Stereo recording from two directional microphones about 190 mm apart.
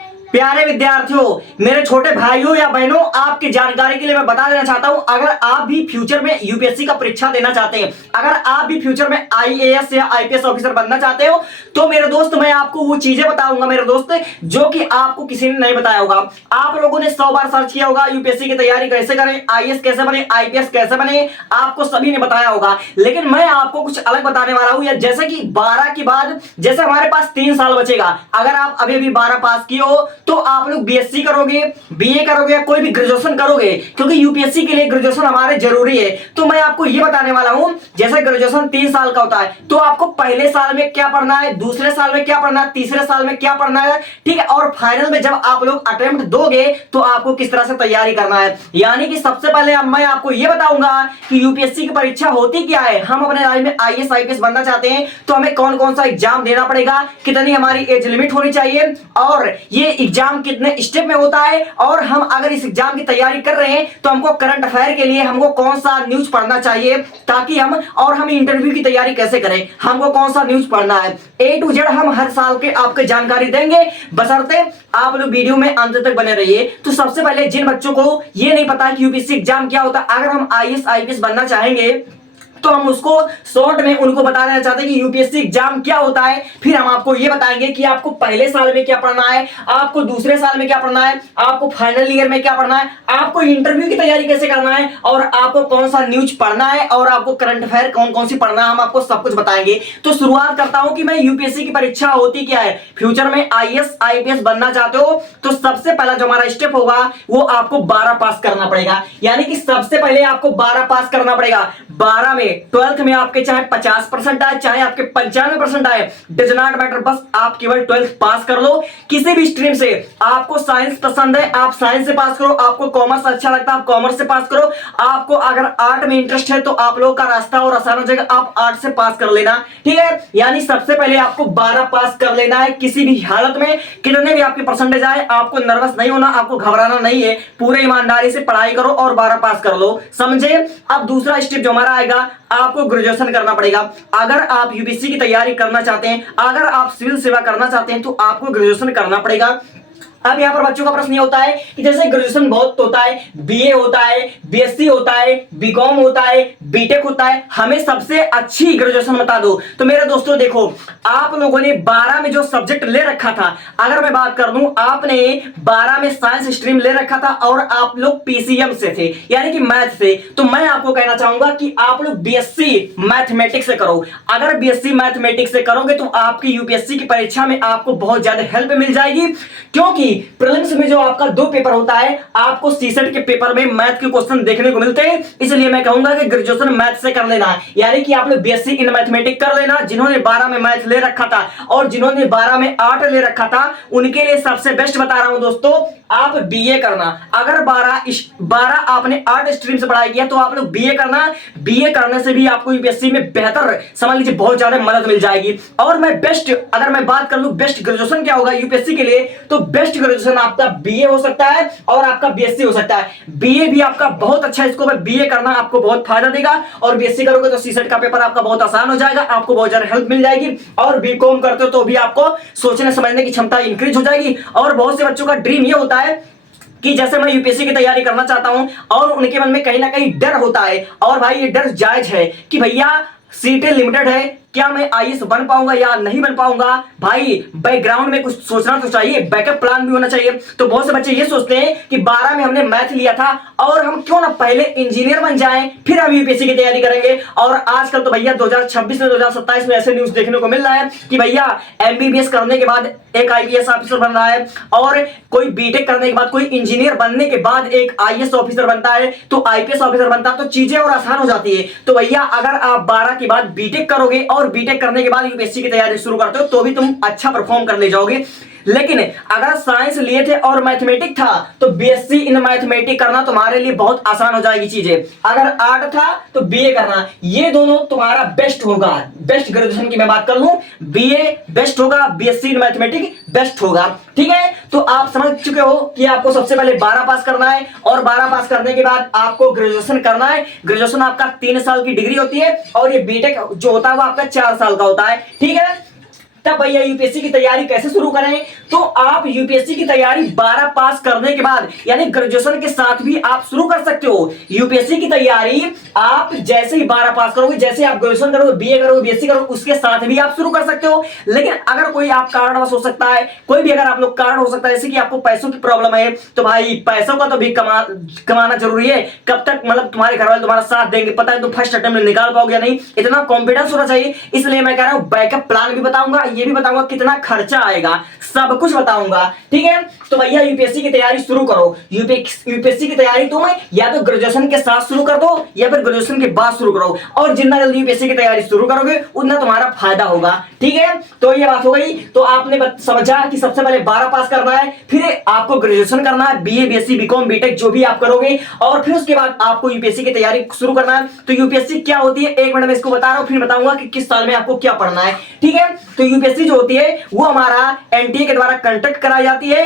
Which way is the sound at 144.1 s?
10° right (ahead or behind).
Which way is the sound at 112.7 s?
10° right (ahead or behind).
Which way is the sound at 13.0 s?
15° right (ahead or behind).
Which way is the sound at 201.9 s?
10° right (ahead or behind).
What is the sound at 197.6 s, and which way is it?
Speech, 5° right (ahead or behind).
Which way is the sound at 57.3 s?
15° right (ahead or behind).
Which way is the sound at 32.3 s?
15° right (ahead or behind).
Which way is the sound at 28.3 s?
15° right (ahead or behind).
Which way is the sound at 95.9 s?
20° right (ahead or behind).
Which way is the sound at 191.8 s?
10° right (ahead or behind).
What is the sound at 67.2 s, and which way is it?
A woman's voice, 15° right (ahead or behind).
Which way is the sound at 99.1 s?
20° right (ahead or behind).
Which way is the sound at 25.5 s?
15° right (ahead or behind).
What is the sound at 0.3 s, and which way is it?
Speech, 15° right (ahead or behind).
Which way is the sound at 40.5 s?
15° right (ahead or behind).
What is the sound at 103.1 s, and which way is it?
Speech, 10° right (ahead or behind).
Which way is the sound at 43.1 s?
15° right (ahead or behind).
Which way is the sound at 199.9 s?
10° right (ahead or behind).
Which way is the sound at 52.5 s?
15° right (ahead or behind).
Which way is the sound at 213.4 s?
10° right (ahead or behind).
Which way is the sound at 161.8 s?
10° right (ahead or behind).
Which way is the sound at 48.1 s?
15° right (ahead or behind).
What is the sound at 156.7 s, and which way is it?
Speech, 15° right (ahead or behind).